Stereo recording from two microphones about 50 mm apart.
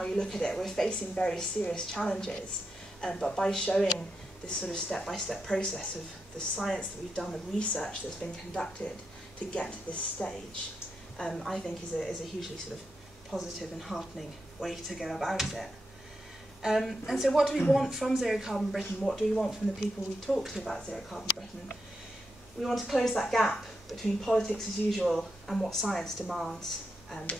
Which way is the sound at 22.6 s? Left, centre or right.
Centre.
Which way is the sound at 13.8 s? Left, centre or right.
Centre.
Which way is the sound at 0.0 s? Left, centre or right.
Centre.